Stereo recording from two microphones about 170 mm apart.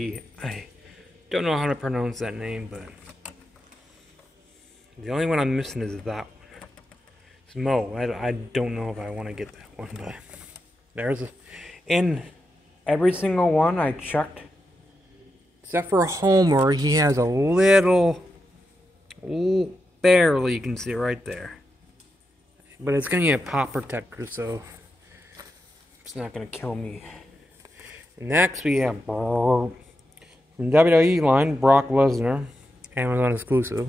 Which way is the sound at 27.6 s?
10° right (ahead or behind).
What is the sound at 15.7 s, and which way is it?
Speech, 15° right (ahead or behind).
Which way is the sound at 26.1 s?
5° right (ahead or behind).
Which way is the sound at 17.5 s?
5° right (ahead or behind).